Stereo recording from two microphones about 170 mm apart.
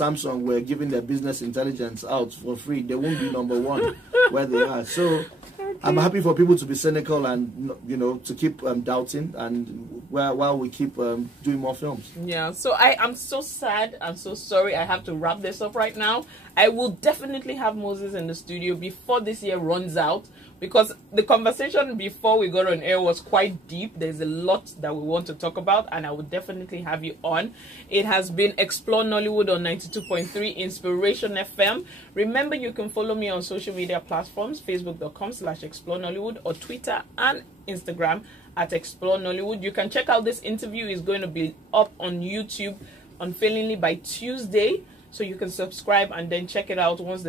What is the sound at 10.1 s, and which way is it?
Speech, 10° right (ahead or behind).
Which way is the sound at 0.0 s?
10° right (ahead or behind).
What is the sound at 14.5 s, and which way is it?
Speech, 10° left (ahead or behind).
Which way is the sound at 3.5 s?
10° left (ahead or behind).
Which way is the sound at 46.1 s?
5° left (ahead or behind).